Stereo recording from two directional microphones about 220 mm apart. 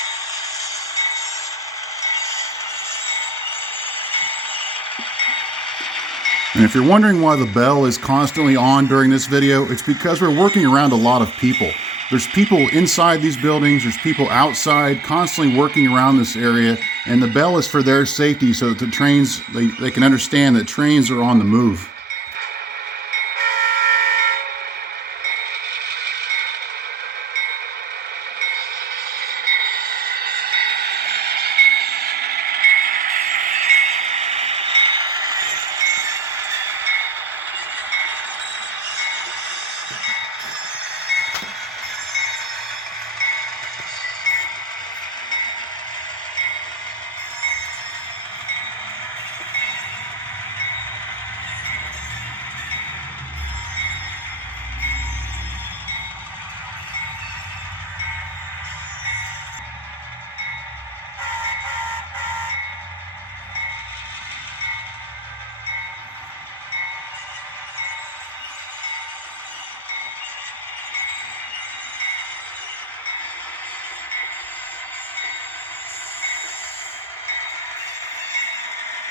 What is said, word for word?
And if you're wondering why the bell is constantly on during this video, it's because we're working around a lot of people. There's people inside these buildings, there's people outside constantly working around this area, and the bell is for their safety so that the trains, they, they can understand that trains are on the move.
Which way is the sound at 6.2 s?
Centre (ahead or behind).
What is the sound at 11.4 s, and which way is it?
Speech, centre (ahead or behind).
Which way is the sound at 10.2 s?
20° right (ahead or behind).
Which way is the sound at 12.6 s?
Centre (ahead or behind).